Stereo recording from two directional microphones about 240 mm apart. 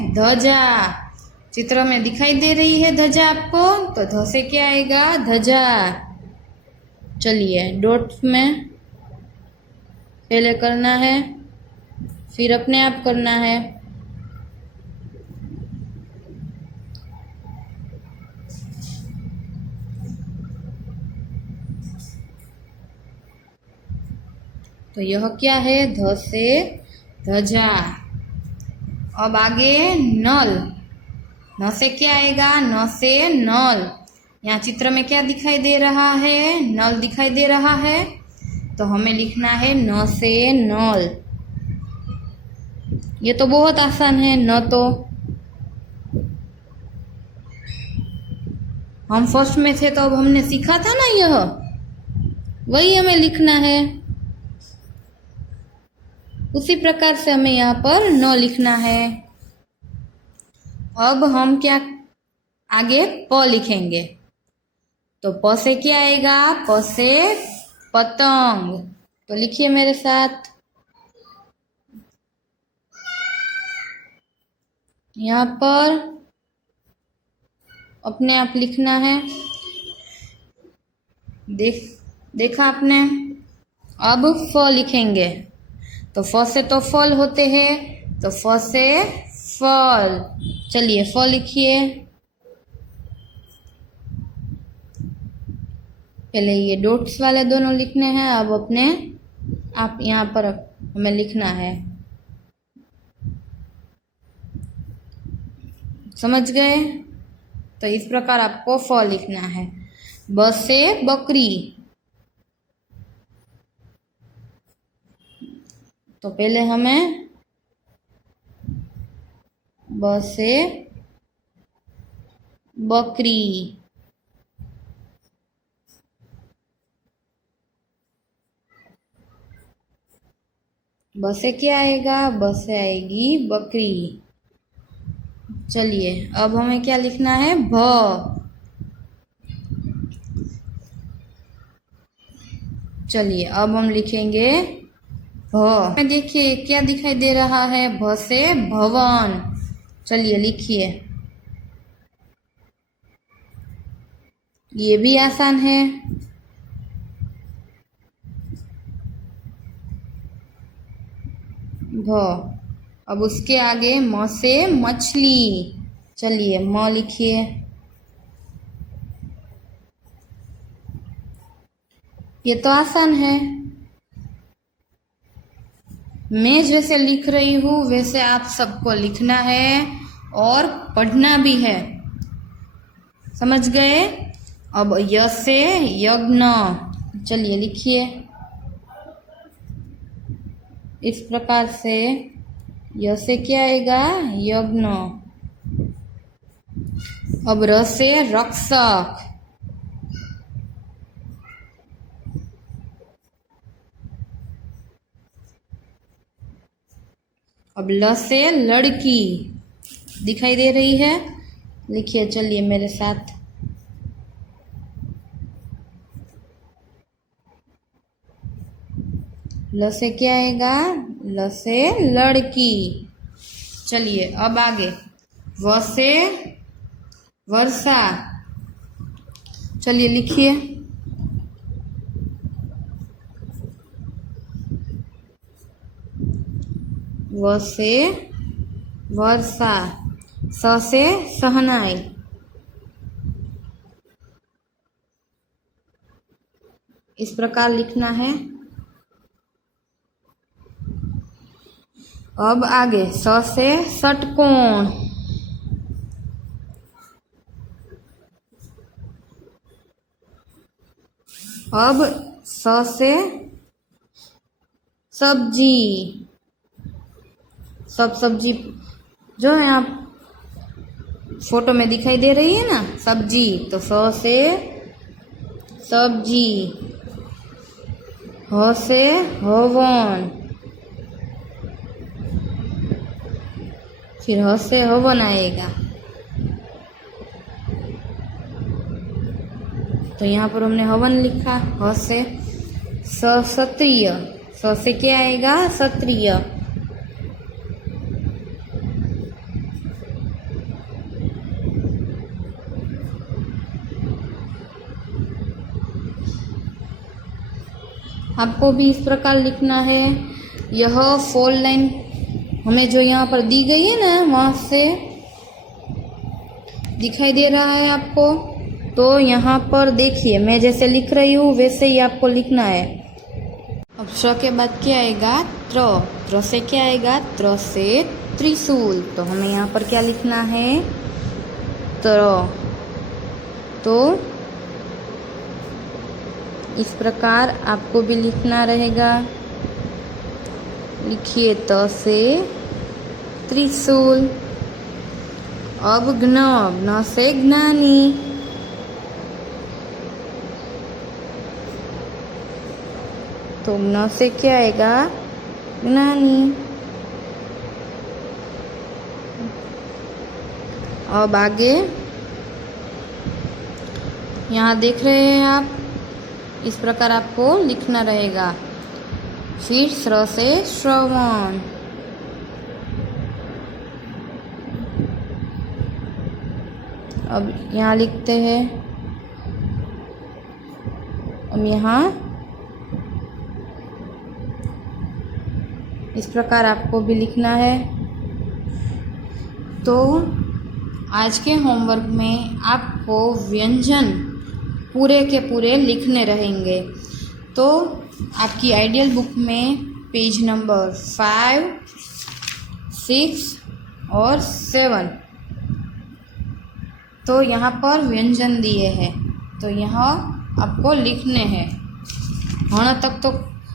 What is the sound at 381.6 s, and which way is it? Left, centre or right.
A woman's voice, centre.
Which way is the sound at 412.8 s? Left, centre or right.
Right.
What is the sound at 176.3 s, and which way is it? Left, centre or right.
A woman's voice, centre.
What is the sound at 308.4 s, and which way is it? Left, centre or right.
A woman's voice, centre.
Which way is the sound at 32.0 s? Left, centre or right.
Right.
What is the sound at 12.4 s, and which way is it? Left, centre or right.
Speech, centre.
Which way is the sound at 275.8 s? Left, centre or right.
Centre.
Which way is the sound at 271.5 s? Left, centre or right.
Centre.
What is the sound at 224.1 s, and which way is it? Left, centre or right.
A woman's voice, right.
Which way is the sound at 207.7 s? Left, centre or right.
Centre.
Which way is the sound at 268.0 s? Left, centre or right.
Centre.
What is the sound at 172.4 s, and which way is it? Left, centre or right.
A woman's voice, centre.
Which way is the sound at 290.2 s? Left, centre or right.
Centre.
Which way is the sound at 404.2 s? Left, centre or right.
Right.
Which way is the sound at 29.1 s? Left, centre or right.
Right.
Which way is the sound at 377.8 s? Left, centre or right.
Centre.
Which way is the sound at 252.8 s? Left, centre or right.
Centre.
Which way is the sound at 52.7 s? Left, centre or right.
Centre.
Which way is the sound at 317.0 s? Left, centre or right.
Centre.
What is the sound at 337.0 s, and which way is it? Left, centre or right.
A woman's voice, centre.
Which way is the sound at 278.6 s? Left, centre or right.
Centre.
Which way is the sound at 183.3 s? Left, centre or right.
Right.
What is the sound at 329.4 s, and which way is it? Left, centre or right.
A woman's voice, centre.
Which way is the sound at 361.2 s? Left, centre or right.
Centre.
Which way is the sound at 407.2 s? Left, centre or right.
Centre.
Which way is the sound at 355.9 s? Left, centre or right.
Centre.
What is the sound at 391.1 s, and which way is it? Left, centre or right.
A woman's voice, right.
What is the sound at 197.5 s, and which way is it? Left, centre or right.
A woman's voice, centre.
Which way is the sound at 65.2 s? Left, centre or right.
Centre.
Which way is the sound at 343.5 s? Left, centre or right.
Centre.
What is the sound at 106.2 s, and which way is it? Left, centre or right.
A woman's voice, centre.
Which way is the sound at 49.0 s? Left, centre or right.
Centre.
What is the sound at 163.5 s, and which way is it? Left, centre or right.
A woman's voice, centre.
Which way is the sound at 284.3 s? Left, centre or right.
Centre.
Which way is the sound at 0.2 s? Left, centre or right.
Right.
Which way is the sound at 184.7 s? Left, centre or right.
Right.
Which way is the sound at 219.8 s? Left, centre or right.
Centre.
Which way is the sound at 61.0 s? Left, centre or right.
Centre.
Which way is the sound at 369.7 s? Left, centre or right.
Centre.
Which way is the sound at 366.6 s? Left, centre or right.
Centre.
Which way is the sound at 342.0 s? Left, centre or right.
Centre.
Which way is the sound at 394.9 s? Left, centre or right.
Right.